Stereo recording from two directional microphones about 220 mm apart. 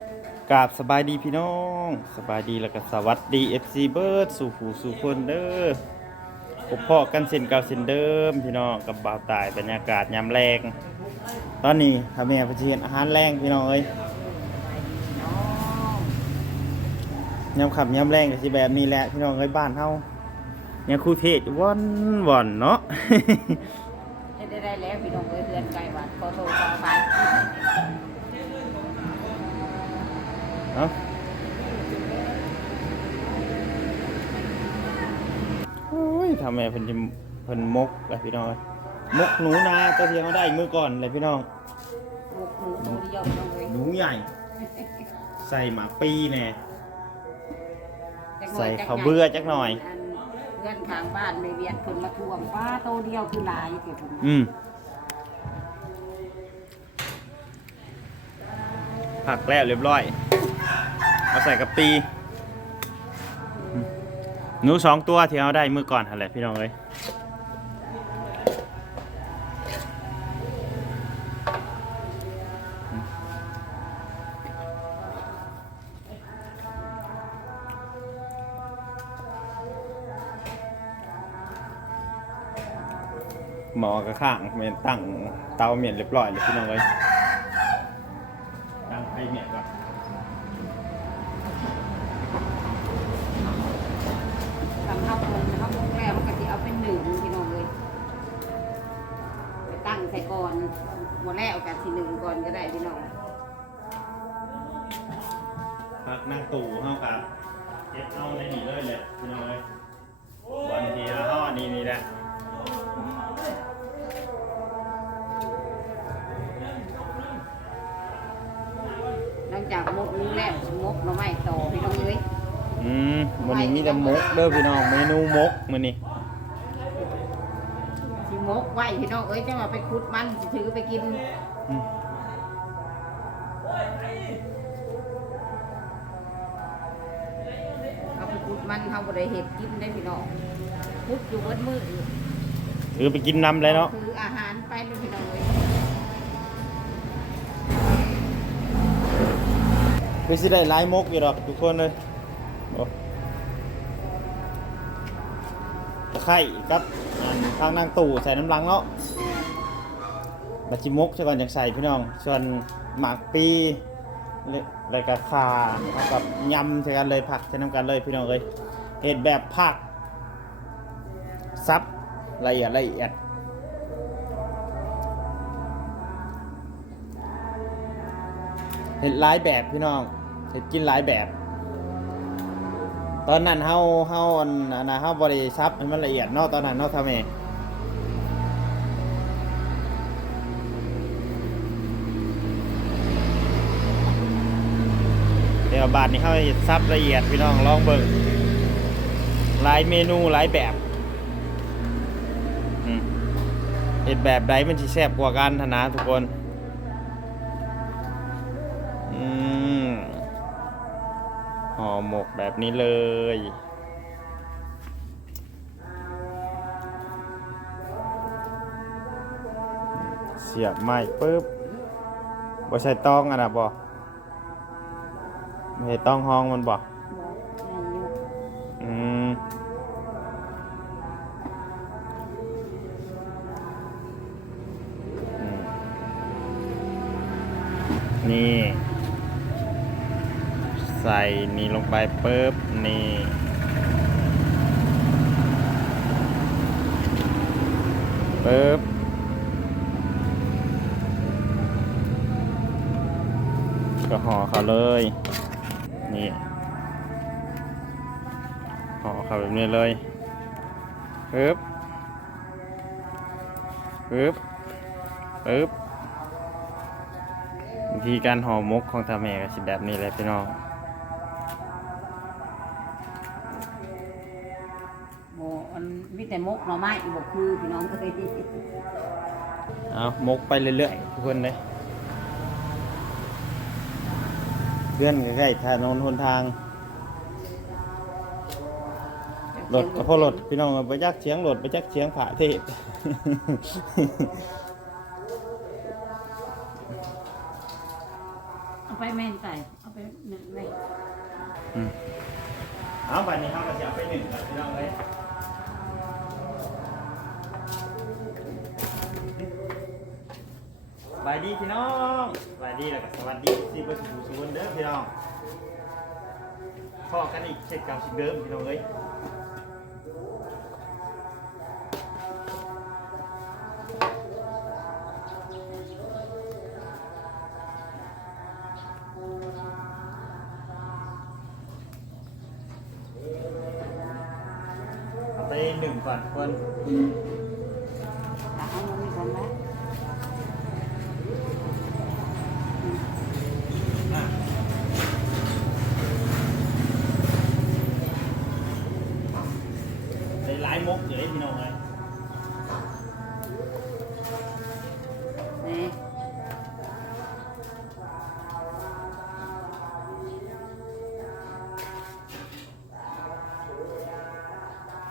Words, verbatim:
กราบสบายดีพี่น้องสบายดีแล้วก็สวัสดี เอฟ ซี เบิร์ดสู่ผู้สู่คนเด้อพบพ่อกันเส้นเก่าเส้นเดิมพี่น้องกับบ่าวตายบรรยากาศยามแรงตอนนี้ทำแม่ประเทศอาหารแรงพี่น้องเอ้ยยำขับยำแรงก็สิแบบนี้แหละพี่น้องเอ้ยบ้านเฮาเนี่ยครูเทศว่อนว่อนเนาะเฮ็ดได้แล้วพี่น้องเอ้ยเดือนไกลวัดขอโทษขออภัยเนาะโอ้ยทำไมเพิ่นจะเพิ่นมกเลยพี่น้องมกหนูนาตัวเดียวได้มือก่อนเลยพี่น้องมกหนูตัวเดียวเลยหนูใหญ่ใส่หมากปีแน่ใส่ข้าวเบื่อจักหน่อยเพื่อนข้างบ้านไม่เวียนขึ้นมาท่วมป้าโตเดียวคือหลายเกิดอืมผักแล้วเรียบร้อยเอาใส่กะปิหนูสองตัวที่เอาได้เมื่อก่อนอะไรพี่น้องเลยหมอกระข้างเมนตั้งเตาเมียนเรียบร้อยเลยพี่น้องเลยตั้งไฟเมียนก่อนทำข้าวโพดข้าวโพดแล้วมันก็จะเอาเป็นหนึ่งพี่น้องเลยไปตั้งใส่ก่อนหมดแล้วกันทีหนึ่งก่อนก็ได้พี่น้องพักนั่งตู่เข้ากับเก็บเอาได้หนีเลยเลยพี่น้องเลยวันที่ห้านี่นี่แหละหลังจากมกนี้แล้วมกมาไม่ต่อพี่น้องเลยอืมวันนี้มีแต่มกเด้อพี่น้องเมนูมกมันนี่ที่มกไว้พี่น้องเอ้ยจะมาไปขุดมันถือไปกินเอาไปขุดมันเขาบ่ได้เห็ดกินได้พี่น้องขุดอยู่บนมือถือไปกินน้ำเลยเนาะถืออาหารไปเลยพี่น้องเลยคือสิได้หลายมกอยู่หรอกทุกคนเลยตะไคร้กับข้างนั่งตู่ใส่น้ำลังเนาะบัจิมกใช่ก่อนอยากใส่พี่น้องส่วนหมากปีอะไรกับข่ากับยำใช้กันเลยผักใช้น้ำกันเลยพี่น้องเลยเห็ดแบบผักซับละเอียดละเอียดเห็ดหลายแบบพี่น้องเห็ดกินหลายแบบ ตอนนั้นเฮาเฮาอันน่ะเฮาบ่ได้ซับให้มันละเอียดเนาะตอนนั้นเนาะท่าแม่เดี๋ยวบาทนี้เฮาซับละเอียดพี่น้องลองเบิ่งหลายเมนูหลายแบบอืมเฮ็ดแบบใดมันสิแซ่บกว่ากันท่านนะทุกคนอืมห่อหมกแบบนี้เลยเสียบไม้ปึ๊บบ่ใช่ต้องอ่ะนะบ่ไม่ใช่ต้องห้องมันบ่อืมนี่ใส่นี่ลงไปปึ๊บนี่ปึ๊บก็ห่อเขาเลยนี่ห่อเขาแบบนี้เลยปึ๊บปึ๊บปึ๊บวิธีการห่อหมกของท่าแม่ก็สิแบบนี้เลยพี่น้องโอ้มันมีแต่มกหน่อไม้บ่คือพี่น้องเคยเอามกไปเรื่อยๆทุกคนเลยเพื่อนใกล้ๆถนนหนทางรถก็พอรถพี่น้องไปจักเสียงรถไปจักเสียงผาเทพเอาไปแม่นใส่เอาไปหนึ่งเลยเอาไปนี่เขาก็จะเอาไปหนึ่งพี่น้องเลยบายดีพี่น้องบายดีแล้วก็สวัสดีที่ประชุมสุวรรณเด้อพี่น้องพอกันอีกเช่นกับสิ่งเดิมพี่น้องเลยเอาไปหนึ่งก่อนคนเอามามีกันนะหลายมกอยู่เลยพี่น้องเลยนี่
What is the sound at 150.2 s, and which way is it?
Speech, 15° left (ahead or behind).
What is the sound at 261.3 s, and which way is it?
Speech, 5° right (ahead or behind).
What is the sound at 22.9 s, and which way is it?
Speech, 5° left (ahead or behind).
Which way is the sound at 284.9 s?
15° left (ahead or behind).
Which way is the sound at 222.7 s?
10° left (ahead or behind).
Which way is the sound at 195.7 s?
Centre (ahead or behind).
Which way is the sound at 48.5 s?
20° left (ahead or behind).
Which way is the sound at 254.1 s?
10° right (ahead or behind).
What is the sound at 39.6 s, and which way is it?
A man's voice, 25° left (ahead or behind).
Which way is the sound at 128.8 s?
Centre (ahead or behind).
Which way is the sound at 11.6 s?
10° left (ahead or behind).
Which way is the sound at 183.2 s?
15° left (ahead or behind).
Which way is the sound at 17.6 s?
15° left (ahead or behind).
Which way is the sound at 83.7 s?
10° left (ahead or behind).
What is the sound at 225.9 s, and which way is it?
A man's voice, 10° left (ahead or behind).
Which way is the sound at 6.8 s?
5° right (ahead or behind).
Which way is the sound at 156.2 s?
20° left (ahead or behind).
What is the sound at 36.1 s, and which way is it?
Speech, 10° left (ahead or behind).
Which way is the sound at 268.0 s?
5° right (ahead or behind).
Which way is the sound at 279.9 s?
5° left (ahead or behind).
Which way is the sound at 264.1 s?
5° right (ahead or behind).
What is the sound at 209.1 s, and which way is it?
Cattle, centre (ahead or behind).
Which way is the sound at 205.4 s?
Centre (ahead or behind).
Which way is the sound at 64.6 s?
Centre (ahead or behind).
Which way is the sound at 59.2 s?
Centre (ahead or behind).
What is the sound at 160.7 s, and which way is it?
Speech, 20° left (ahead or behind).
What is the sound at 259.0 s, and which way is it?
Speech, 5° right (ahead or behind).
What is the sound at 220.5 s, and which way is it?
A man's voice, 10° left (ahead or behind).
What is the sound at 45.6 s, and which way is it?
Speech, 55° left (ahead or behind).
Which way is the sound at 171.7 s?
15° left (ahead or behind).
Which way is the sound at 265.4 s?
5° right (ahead or behind).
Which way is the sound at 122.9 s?
5° right (ahead or behind).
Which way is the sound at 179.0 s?
20° left (ahead or behind).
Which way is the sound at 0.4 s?
5° left (ahead or behind).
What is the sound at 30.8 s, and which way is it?
Speech, 10° left (ahead or behind).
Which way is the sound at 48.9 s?
Centre (ahead or behind).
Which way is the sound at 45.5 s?
55° left (ahead or behind).